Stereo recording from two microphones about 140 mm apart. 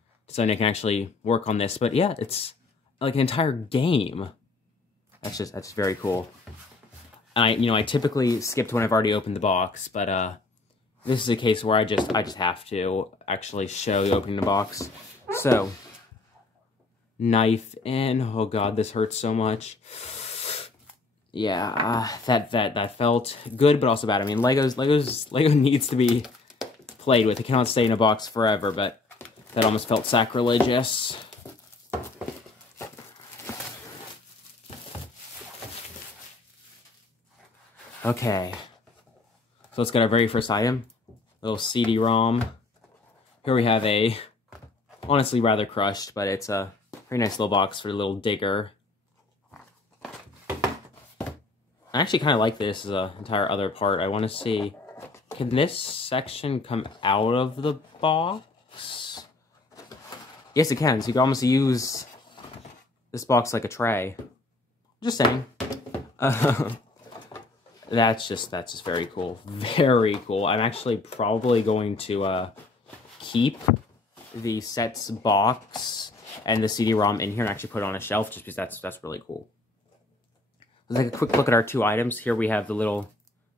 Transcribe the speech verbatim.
so I can actually work on this. But yeah, it's like an entire game. That's just, that's very cool. And I, you know, I typically skipped when I've already opened the box, but uh, this is a case where I just, I just have to actually show you opening the box. So, knife in. Oh god, this hurts so much. Yeah, uh, that that that felt good, but also bad. I mean, Legos, Legos, Lego needs to be played with. It cannot stay in a box forever, but that almost felt sacrilegious. Okay, so let's get our very first item. Little C D ROM. Here we have a, honestly rather crushed, but it's a very nice little box for a little digger. I actually kind of like this as an entire other part. I want to see, can this section come out of the box? Yes, it can. So you can almost use this box like a tray. Just saying. Uh, that's just that's just very cool. Very cool. I'm actually probably going to uh, keep the sets box and the C D ROM in here and actually put it on a shelf just because that's that's really cool. Let's take a quick look at our two items. Here we have the little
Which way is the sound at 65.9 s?
15° left (ahead or behind).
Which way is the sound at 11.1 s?
35° left (ahead or behind).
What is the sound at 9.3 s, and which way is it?
Speech, 55° left (ahead or behind).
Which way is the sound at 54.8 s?
15° left (ahead or behind).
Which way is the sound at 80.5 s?
25° left (ahead or behind).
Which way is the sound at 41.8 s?
40° left (ahead or behind).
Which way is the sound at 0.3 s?
50° left (ahead or behind).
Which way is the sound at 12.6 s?
50° left (ahead or behind).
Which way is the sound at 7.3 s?
40° left (ahead or behind).